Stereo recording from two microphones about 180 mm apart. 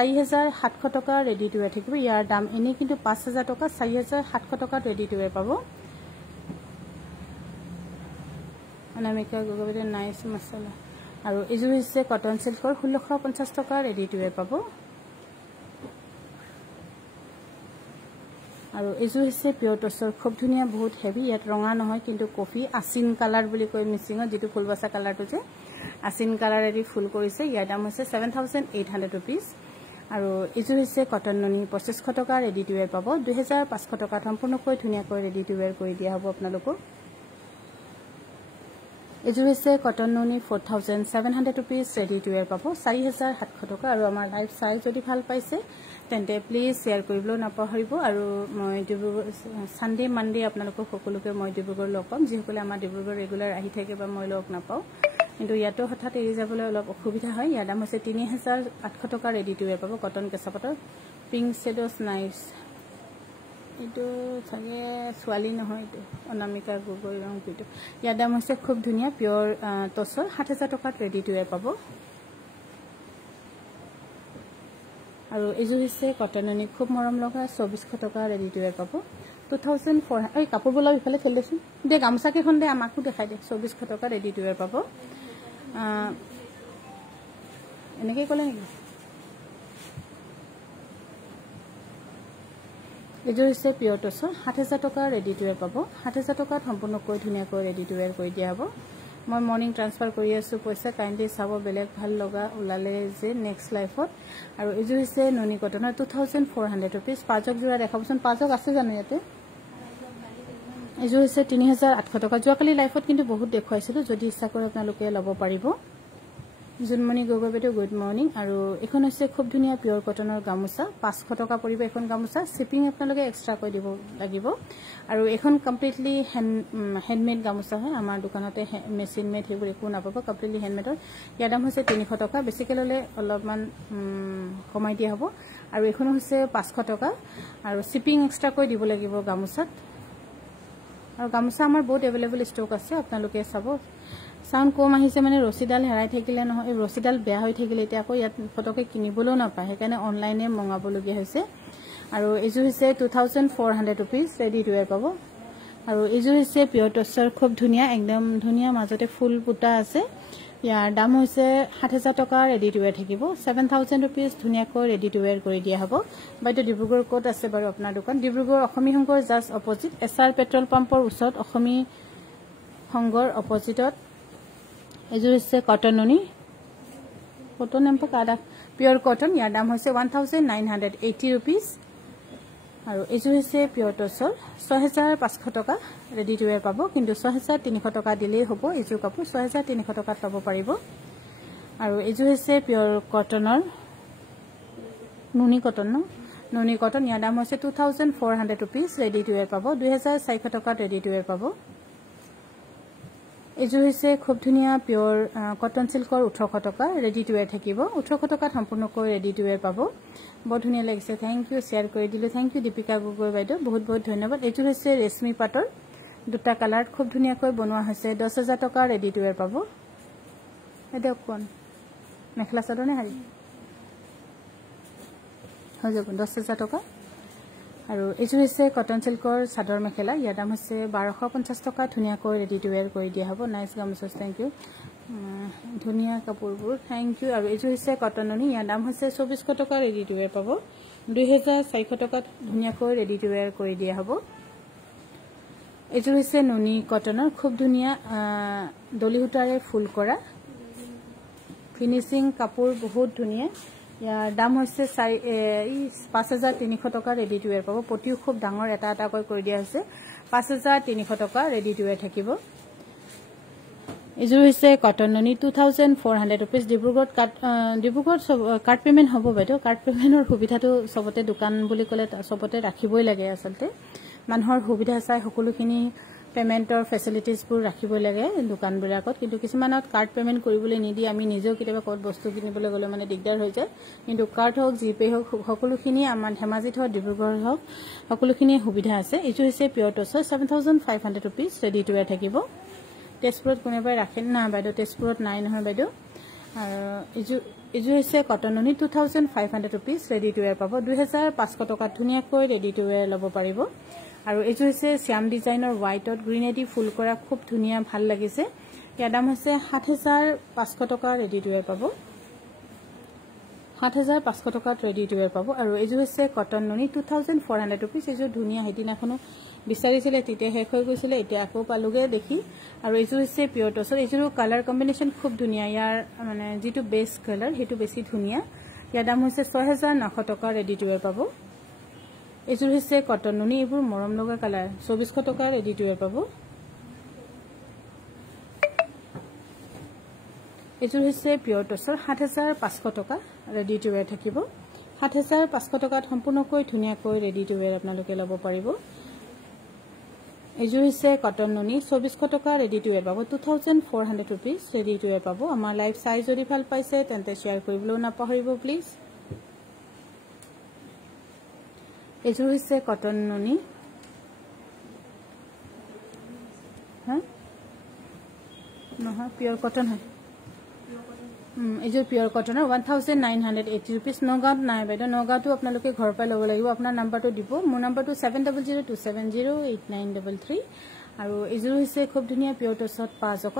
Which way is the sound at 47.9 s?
15° left (ahead or behind).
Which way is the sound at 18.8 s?
20° left (ahead or behind).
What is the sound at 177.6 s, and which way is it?
A woman's voice, 25° left (ahead or behind).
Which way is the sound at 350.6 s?
25° left (ahead or behind).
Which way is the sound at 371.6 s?
15° left (ahead or behind).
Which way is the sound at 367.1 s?
15° left (ahead or behind).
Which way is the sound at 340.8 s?
20° left (ahead or behind).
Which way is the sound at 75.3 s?
20° left (ahead or behind).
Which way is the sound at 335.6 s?
25° left (ahead or behind).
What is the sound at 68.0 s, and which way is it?
A woman's voice, 20° left (ahead or behind).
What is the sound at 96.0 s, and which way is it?
A woman's voice, 20° left (ahead or behind).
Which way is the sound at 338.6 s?
55° left (ahead or behind).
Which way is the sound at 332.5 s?
20° left (ahead or behind).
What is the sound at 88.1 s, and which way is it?
A woman's voice, 20° left (ahead or behind).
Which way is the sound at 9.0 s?
15° left (ahead or behind).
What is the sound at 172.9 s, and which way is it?
A woman's voice, 20° left (ahead or behind).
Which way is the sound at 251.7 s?
15° left (ahead or behind).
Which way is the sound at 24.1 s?
20° left (ahead or behind).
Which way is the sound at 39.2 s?
20° left (ahead or behind).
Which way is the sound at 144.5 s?
20° left (ahead or behind).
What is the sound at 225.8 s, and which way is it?
Speech, 15° left (ahead or behind).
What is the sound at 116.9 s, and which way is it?
A woman's voice, 15° left (ahead or behind).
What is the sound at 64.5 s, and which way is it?
A woman's voice, 20° left (ahead or behind).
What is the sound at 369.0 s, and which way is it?
Snake, 15° left (ahead or behind).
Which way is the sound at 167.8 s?
20° left (ahead or behind).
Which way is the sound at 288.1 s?
30° left (ahead or behind).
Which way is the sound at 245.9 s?
15° left (ahead or behind).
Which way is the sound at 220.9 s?
15° left (ahead or behind).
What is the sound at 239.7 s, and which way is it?
A woman's voice, 30° left (ahead or behind).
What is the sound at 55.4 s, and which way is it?
A woman's voice, 15° left (ahead or behind).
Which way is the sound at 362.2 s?
15° left (ahead or behind).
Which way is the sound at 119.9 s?
20° left (ahead or behind).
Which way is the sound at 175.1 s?
25° left (ahead or behind).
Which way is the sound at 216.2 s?
15° left (ahead or behind).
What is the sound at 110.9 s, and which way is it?
A woman's voice, 20° left (ahead or behind).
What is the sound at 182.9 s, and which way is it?
A woman's voice, 20° left (ahead or behind).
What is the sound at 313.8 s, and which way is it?
A woman's voice, 25° left (ahead or behind).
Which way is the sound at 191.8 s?
20° left (ahead or behind).